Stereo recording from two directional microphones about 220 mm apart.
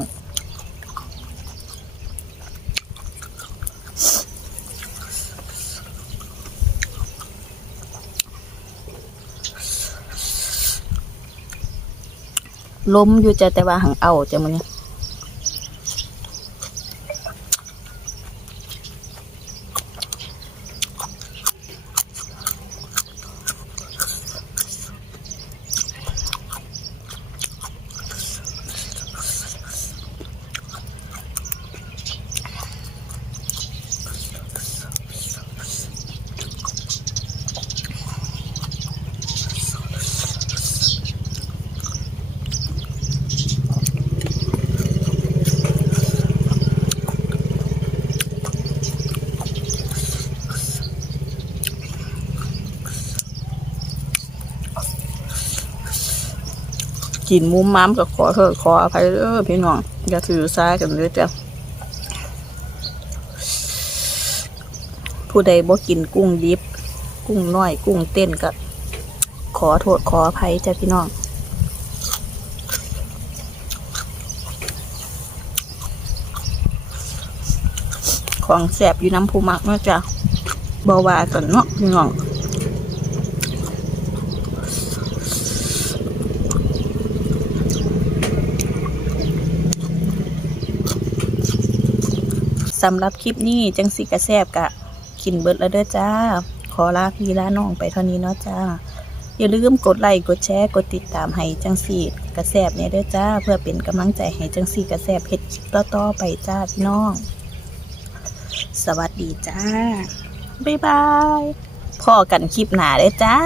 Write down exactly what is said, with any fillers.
ล้มอยู่จะแต่ว่าหังเอาจะมันเนี่ยกินมุมม้ามกับขอเถอะขออภัยเด้อพี่น้องอย่าถือสากันเลยจ้ะผู้ใดบ่กินกุ้งดิบกุ้งน้อยกุ้งเต้นก็ขอโทษขออภัยจ้ะพี่น้องของแสบอยู่น้ำผู้มักเนาะจ้ะบ่ว่ากันเนาะพี่น้องสำหรับคลิปนี้จังสิกระแซบกะกินเบิดแล้วเด้อจ้าขอลาพี่ลาน้องไปเท่านี้เนาะจ้าอย่าลืมกดไลค์กดแชร์กดติดตามให้จังสิกระแซบเนี่ยเด้อจ้าเพื่อเป็นกำลังใจให้จังสิกระแซบเฮ็ดต่อๆไปจ้าพี่น้องสวัสดีจ้าบ๊ายบายพอกันคลิปหน้าเด้อจ้า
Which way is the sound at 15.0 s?
30° right (ahead or behind).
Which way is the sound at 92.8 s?
Centre (ahead or behind).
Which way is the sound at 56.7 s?
Centre (ahead or behind).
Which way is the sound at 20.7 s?
Centre (ahead or behind).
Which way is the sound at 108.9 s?
5° left (ahead or behind).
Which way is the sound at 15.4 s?
30° right (ahead or behind).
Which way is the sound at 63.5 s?
Centre (ahead or behind).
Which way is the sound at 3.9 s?
Centre (ahead or behind).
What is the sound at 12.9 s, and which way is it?
Speech, centre (ahead or behind).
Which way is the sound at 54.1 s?
Centre (ahead or behind).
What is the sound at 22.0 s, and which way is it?
Chewing, centre (ahead or behind).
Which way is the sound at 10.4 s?
Centre (ahead or behind).